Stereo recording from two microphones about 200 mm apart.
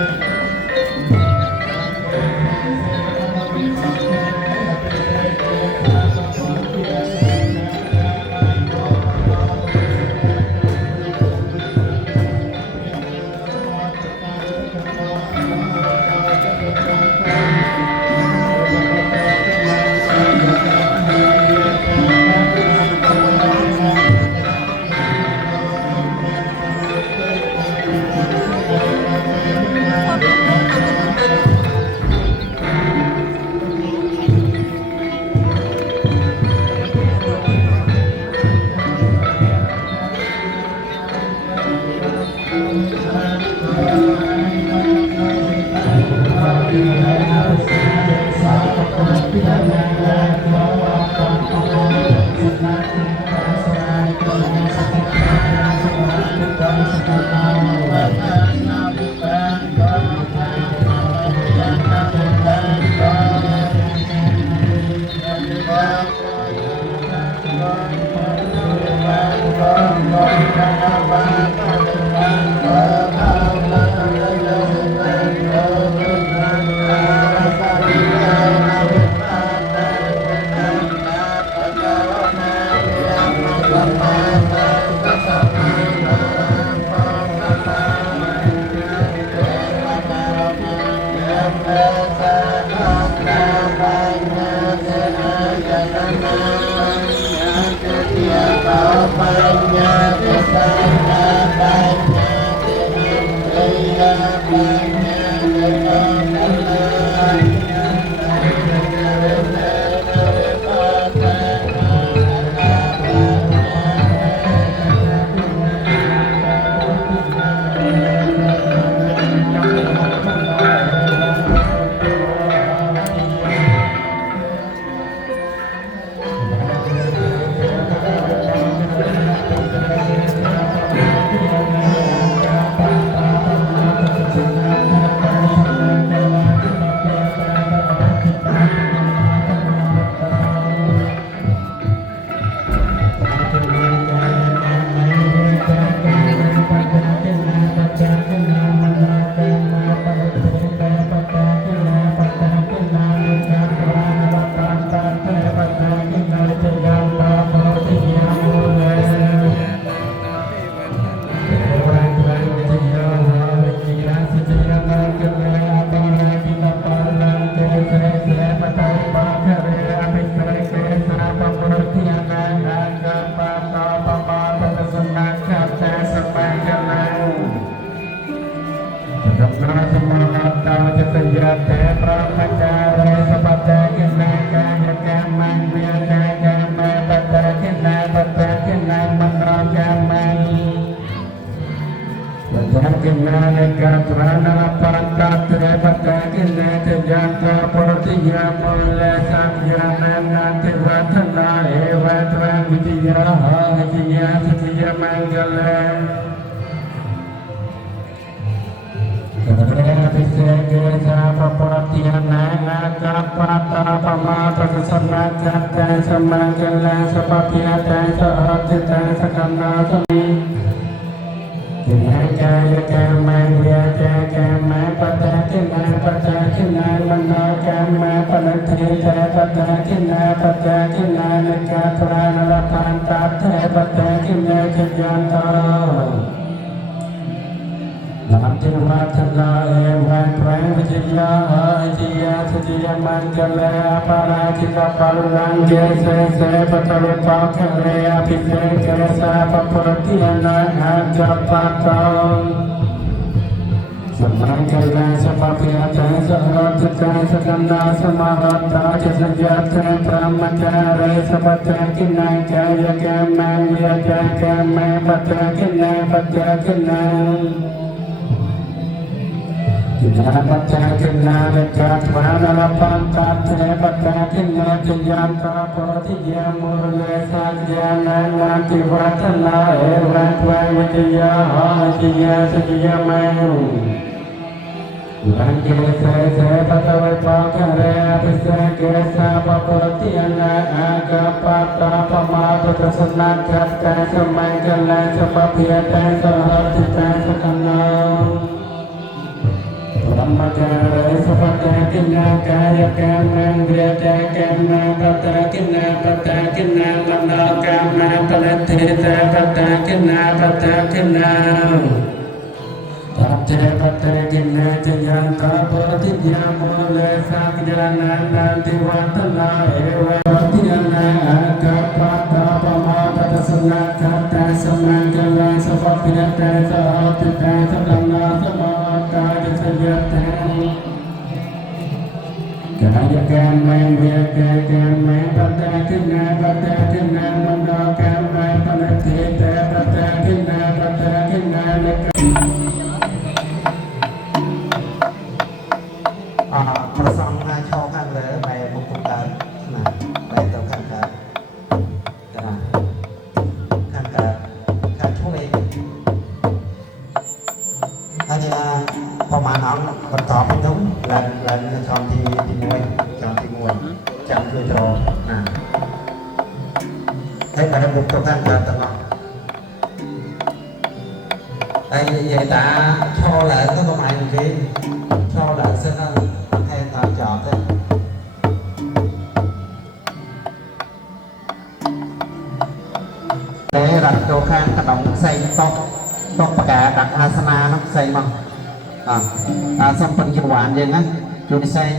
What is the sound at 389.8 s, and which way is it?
Speech, 30° right (ahead or behind).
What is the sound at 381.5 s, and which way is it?
Music, 20° left (ahead or behind).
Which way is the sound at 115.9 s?
60° right (ahead or behind).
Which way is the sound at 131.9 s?
40° left (ahead or behind).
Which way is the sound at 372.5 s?
50° left (ahead or behind).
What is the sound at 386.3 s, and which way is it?
A woman's voice, 30° right (ahead or behind).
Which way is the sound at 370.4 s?
45° right (ahead or behind).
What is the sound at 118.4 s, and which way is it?
Music, 65° right (ahead or behind).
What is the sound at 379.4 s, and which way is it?
Music, centre (ahead or behind).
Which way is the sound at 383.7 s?
30° right (ahead or behind).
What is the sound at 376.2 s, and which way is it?
Music, 10° right (ahead or behind).